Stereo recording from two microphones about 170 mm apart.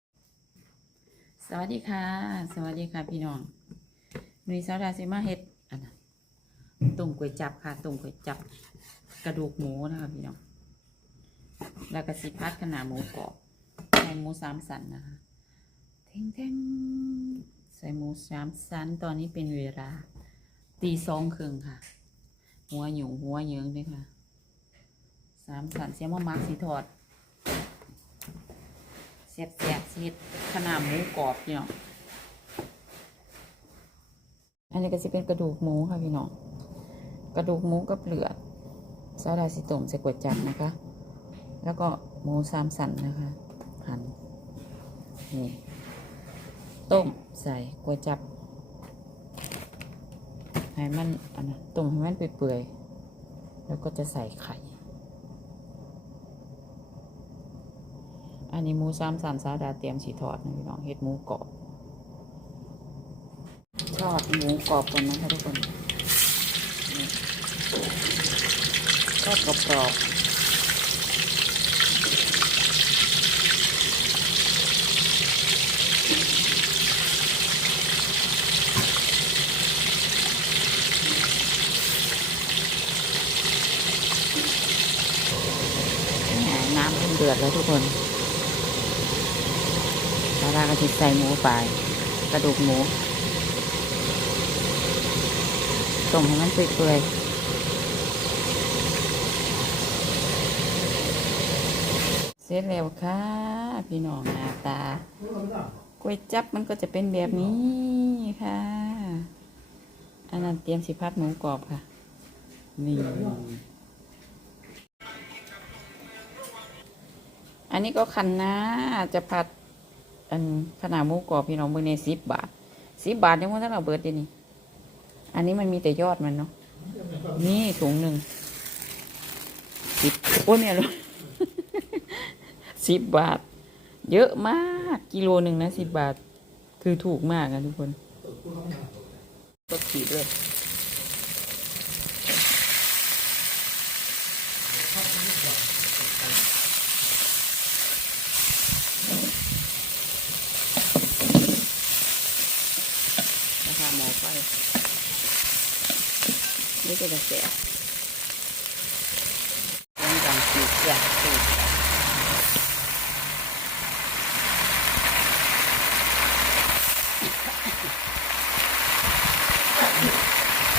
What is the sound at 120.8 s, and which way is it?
A woman's voice, centre (ahead or behind).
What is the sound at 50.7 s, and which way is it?
Speech, centre (ahead or behind).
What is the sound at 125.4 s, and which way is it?
A woman's voice, 10° right (ahead or behind).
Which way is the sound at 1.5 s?
Centre (ahead or behind).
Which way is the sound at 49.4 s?
50° left (ahead or behind).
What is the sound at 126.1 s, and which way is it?
Speech, 20° right (ahead or behind).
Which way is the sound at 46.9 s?
30° right (ahead or behind).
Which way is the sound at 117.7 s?
Centre (ahead or behind).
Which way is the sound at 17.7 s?
Centre (ahead or behind).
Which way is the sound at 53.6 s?
15° right (ahead or behind).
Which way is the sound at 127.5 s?
5° right (ahead or behind).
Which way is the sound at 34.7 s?
15° right (ahead or behind).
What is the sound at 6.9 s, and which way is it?
A woman's voice, centre (ahead or behind).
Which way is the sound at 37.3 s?
25° right (ahead or behind).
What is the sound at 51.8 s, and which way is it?
Speech, 15° right (ahead or behind).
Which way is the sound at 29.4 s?
Centre (ahead or behind).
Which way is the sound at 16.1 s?
Centre (ahead or behind).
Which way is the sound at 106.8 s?
5° right (ahead or behind).